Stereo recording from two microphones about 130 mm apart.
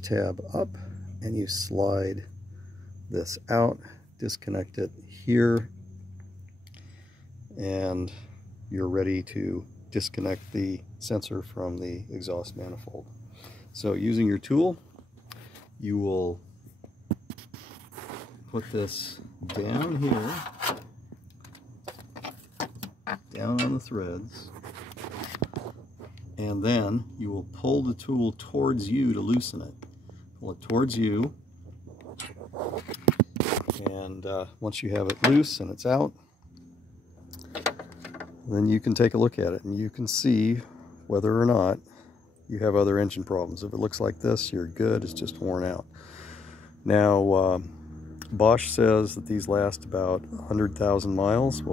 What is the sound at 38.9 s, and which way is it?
Speech, 15° left (ahead or behind).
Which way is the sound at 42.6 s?
10° left (ahead or behind).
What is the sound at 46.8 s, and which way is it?
Speech, centre (ahead or behind).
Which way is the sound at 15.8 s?
20° left (ahead or behind).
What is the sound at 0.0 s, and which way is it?
Speech, 30° right (ahead or behind).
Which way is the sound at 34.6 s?
5° left (ahead or behind).